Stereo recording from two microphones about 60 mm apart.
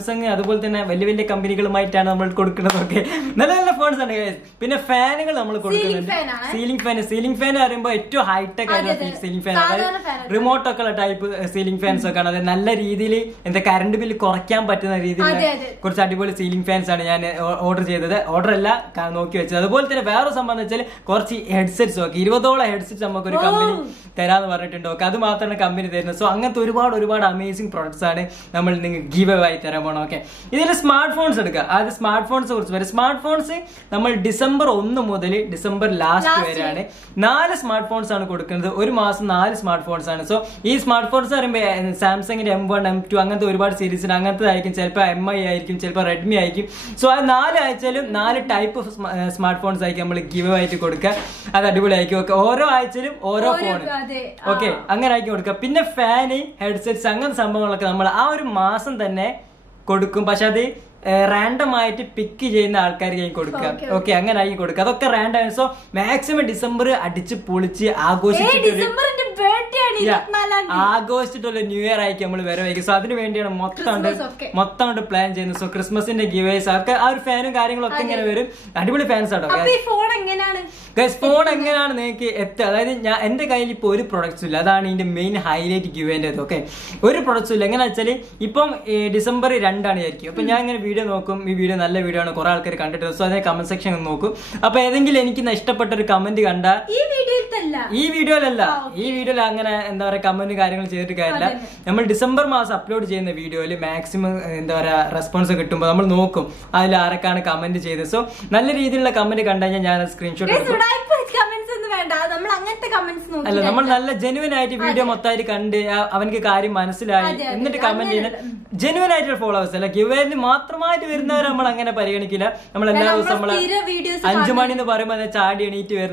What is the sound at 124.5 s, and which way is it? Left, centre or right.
A man's voice, right.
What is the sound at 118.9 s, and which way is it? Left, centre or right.
A man's voice, centre.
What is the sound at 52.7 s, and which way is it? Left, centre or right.
A woman's voice, centre.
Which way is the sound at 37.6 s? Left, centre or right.
Right.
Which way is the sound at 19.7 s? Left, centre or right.
Centre.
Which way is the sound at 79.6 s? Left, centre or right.
Left.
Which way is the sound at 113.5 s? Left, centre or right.
Right.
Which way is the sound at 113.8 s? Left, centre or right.
Centre.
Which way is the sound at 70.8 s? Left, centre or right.
Centre.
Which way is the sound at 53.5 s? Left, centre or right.
Left.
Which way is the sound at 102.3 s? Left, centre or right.
Centre.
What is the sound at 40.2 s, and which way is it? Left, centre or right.
Speech, centre.